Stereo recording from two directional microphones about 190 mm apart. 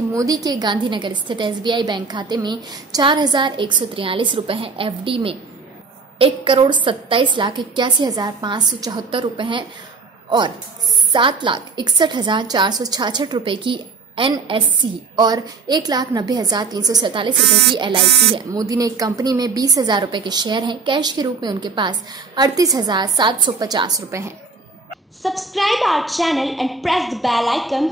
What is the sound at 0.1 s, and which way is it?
A woman's voice, 20° right (ahead or behind).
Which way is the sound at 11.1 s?
25° right (ahead or behind).